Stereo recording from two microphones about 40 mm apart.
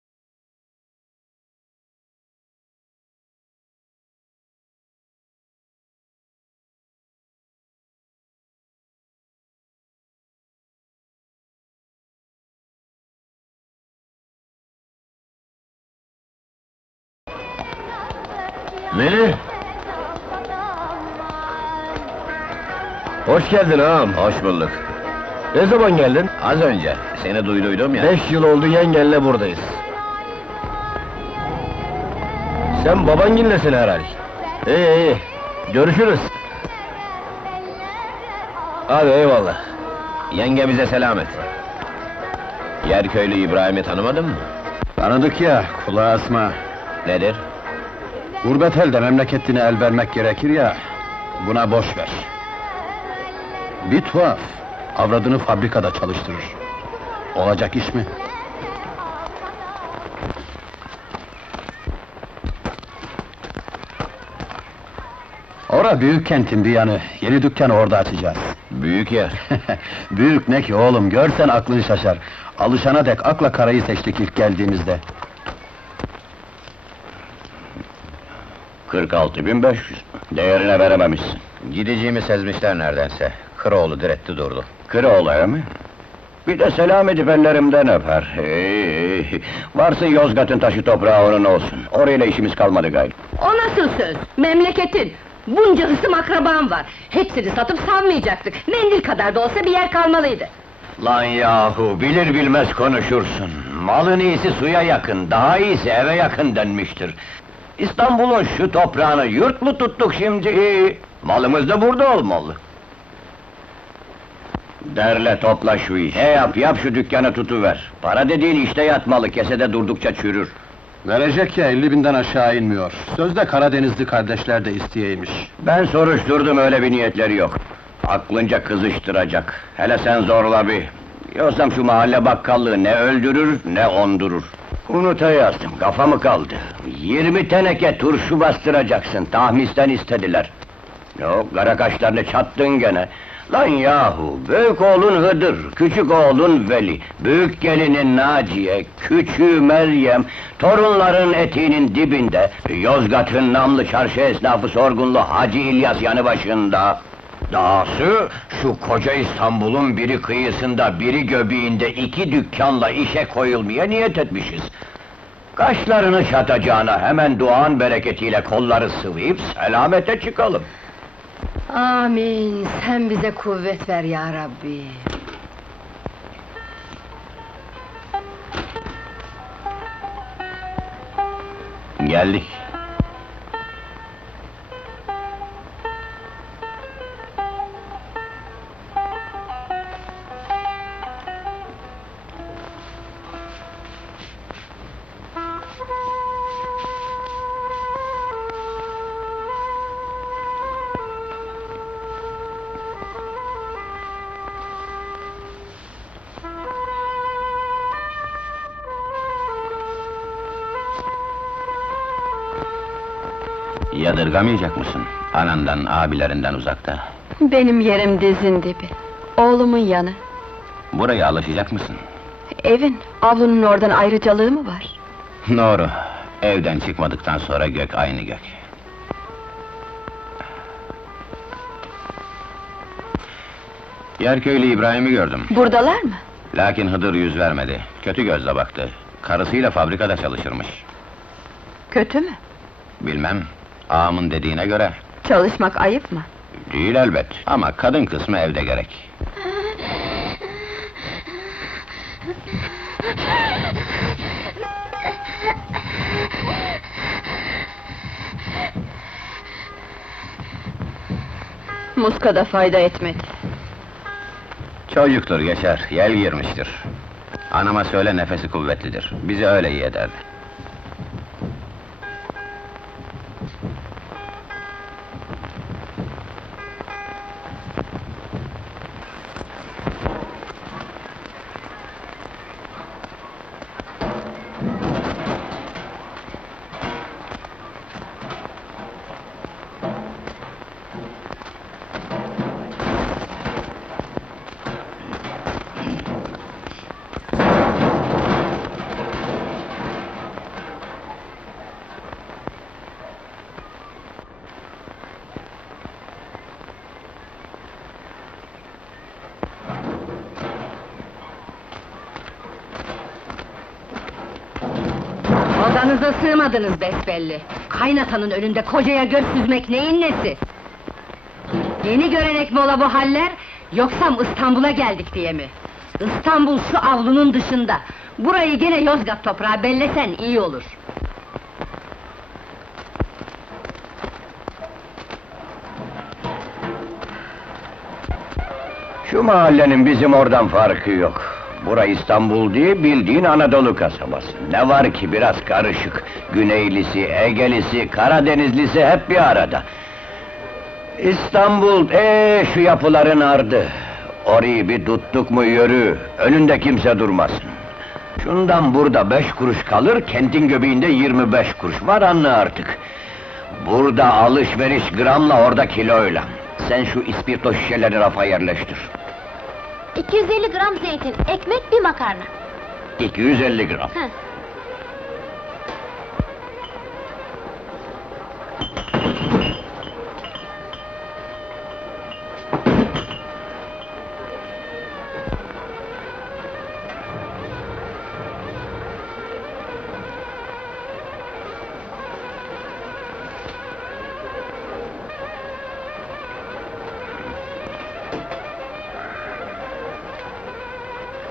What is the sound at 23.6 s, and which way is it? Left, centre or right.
Speech, right.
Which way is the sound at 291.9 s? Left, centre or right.
Right.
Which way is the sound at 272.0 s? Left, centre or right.
Right.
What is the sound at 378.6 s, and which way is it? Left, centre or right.
Clink, right.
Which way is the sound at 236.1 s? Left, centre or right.
Right.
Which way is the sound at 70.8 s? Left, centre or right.
Right.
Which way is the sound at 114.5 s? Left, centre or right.
Right.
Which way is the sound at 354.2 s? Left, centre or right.
Right.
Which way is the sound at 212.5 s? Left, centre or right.
Right.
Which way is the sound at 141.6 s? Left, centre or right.
Right.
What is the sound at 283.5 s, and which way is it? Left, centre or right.
Thunder, right.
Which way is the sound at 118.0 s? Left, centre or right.
Right.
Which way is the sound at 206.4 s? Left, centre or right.
Right.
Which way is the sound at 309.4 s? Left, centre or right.
Right.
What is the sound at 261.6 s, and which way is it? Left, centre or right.
Speech, right.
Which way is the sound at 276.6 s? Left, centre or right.
Right.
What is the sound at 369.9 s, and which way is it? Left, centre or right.
A man's voice, right.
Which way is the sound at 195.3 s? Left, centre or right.
Right.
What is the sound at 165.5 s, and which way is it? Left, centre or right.
A man's voice, right.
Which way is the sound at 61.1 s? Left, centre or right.
Right.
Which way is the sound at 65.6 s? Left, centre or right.
Right.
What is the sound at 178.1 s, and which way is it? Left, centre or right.
Music, right.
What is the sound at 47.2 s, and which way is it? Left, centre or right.
Music, right.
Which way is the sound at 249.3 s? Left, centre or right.
Right.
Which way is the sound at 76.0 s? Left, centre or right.
Right.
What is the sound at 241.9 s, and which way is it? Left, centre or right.
Speech, right.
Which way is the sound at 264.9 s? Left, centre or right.
Right.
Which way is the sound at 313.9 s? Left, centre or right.
Right.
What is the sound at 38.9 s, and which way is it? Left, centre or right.
Speech, right.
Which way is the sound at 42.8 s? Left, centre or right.
Right.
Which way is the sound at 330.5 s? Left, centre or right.
Right.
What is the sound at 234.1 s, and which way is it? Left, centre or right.
Speech, right.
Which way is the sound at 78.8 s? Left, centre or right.
Right.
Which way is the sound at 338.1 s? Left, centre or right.
Right.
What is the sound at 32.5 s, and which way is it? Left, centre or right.
Speech, right.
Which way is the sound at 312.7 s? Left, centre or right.
Right.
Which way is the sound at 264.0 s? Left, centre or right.
Right.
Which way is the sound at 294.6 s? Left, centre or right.
Right.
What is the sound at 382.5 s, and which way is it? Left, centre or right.
Train, right.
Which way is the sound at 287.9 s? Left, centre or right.
Right.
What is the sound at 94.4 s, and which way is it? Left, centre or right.
Speech, right.